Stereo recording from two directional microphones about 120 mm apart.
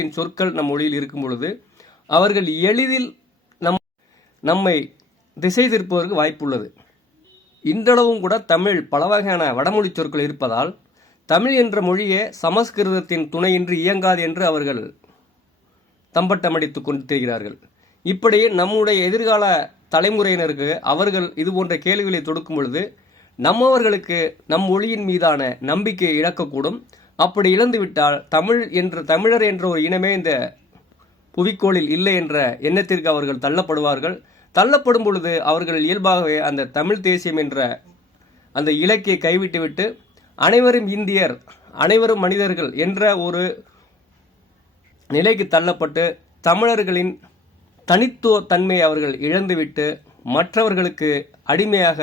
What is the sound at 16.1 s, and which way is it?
Speech, 30° left (ahead or behind).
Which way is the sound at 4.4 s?
30° left (ahead or behind).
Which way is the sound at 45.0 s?
30° left (ahead or behind).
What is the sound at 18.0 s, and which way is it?
A man's voice, 35° left (ahead or behind).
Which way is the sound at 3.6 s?
30° left (ahead or behind).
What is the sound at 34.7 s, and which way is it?
Speech, 30° left (ahead or behind).